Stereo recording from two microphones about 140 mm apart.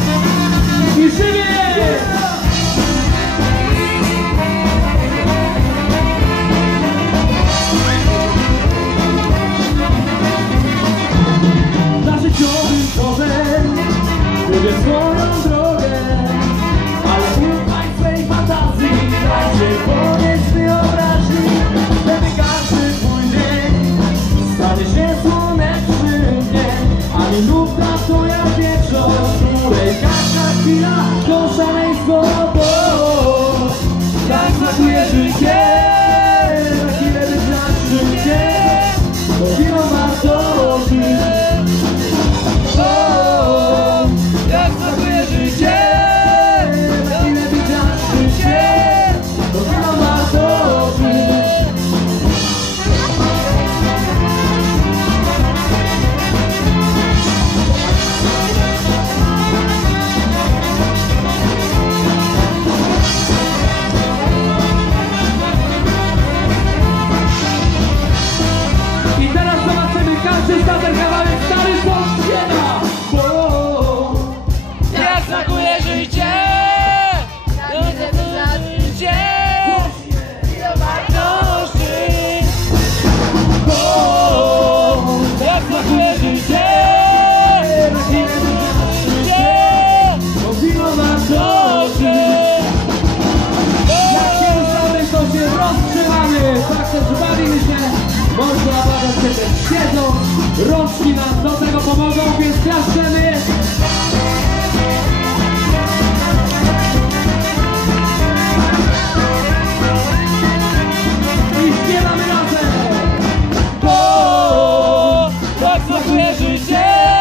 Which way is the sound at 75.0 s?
40° right (ahead or behind).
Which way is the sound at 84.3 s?
60° right (ahead or behind).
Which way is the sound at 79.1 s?
40° right (ahead or behind).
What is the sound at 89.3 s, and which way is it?
Music, 50° right (ahead or behind).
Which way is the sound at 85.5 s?
50° right (ahead or behind).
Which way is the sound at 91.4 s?
45° right (ahead or behind).